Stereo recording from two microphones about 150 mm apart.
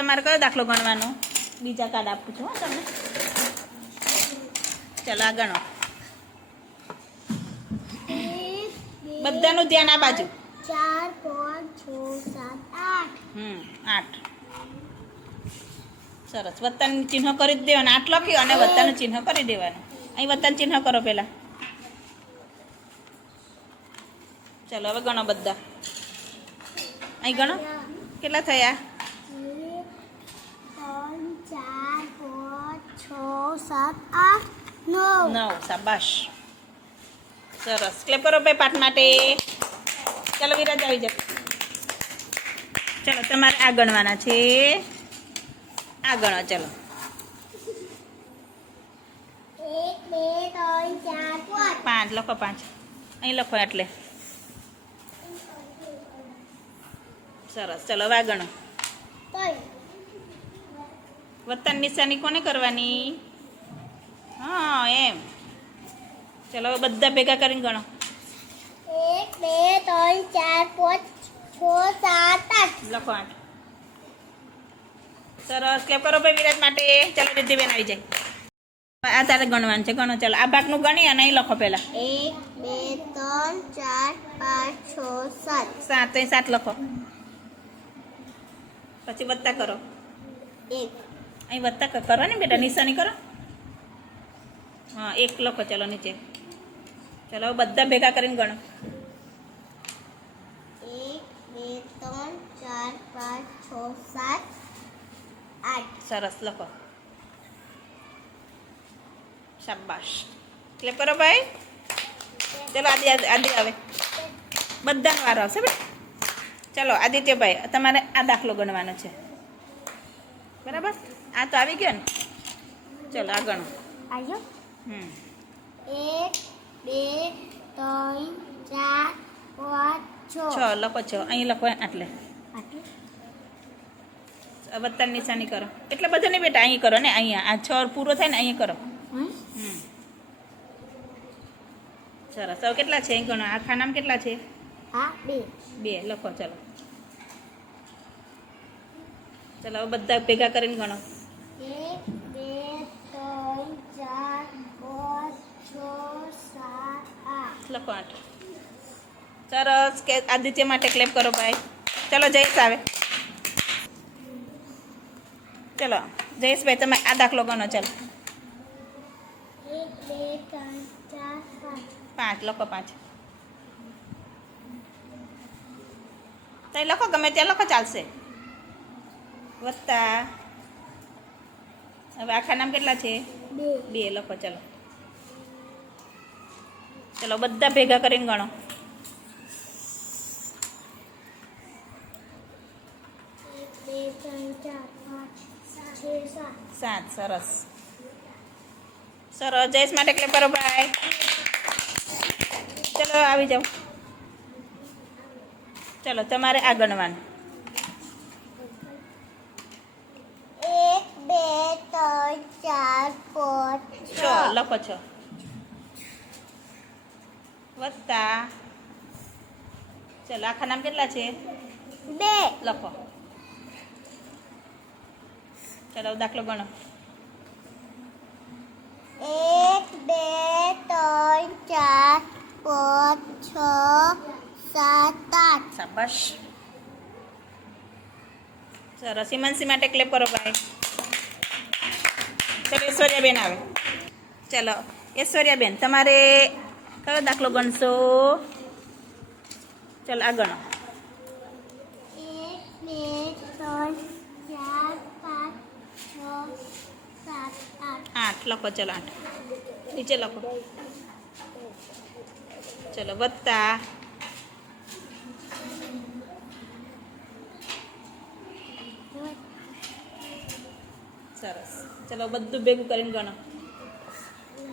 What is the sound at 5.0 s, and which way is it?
A woman's voice, centre (ahead or behind).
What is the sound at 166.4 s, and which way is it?
A woman's voice, 10° left (ahead or behind).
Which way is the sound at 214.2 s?
Centre (ahead or behind).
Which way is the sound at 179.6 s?
15° right (ahead or behind).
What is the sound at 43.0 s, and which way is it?
Speech, 10° left (ahead or behind).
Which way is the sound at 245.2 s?
15° left (ahead or behind).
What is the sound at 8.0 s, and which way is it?
Child singing, centre (ahead or behind).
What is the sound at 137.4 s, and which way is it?
A woman's voice, centre (ahead or behind).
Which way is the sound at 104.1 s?
15° right (ahead or behind).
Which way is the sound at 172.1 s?
Centre (ahead or behind).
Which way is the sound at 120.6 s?
5° right (ahead or behind).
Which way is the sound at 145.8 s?
10° right (ahead or behind).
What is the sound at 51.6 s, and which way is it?
A woman's voice, centre (ahead or behind).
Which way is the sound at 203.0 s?
10° right (ahead or behind).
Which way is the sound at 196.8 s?
10° right (ahead or behind).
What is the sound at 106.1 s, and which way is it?
Speech, 5° left (ahead or behind).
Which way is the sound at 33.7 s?
20° right (ahead or behind).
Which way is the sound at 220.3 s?
5° right (ahead or behind).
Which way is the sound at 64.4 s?
Centre (ahead or behind).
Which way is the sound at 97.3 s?
15° right (ahead or behind).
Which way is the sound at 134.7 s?
10° right (ahead or behind).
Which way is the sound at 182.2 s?
10° right (ahead or behind).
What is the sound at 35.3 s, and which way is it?
Speech, centre (ahead or behind).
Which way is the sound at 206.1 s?
5° left (ahead or behind).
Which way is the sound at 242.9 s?
Centre (ahead or behind).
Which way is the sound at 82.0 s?
30° right (ahead or behind).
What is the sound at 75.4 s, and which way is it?
A woman's voice, 10° right (ahead or behind).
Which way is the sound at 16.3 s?
Centre (ahead or behind).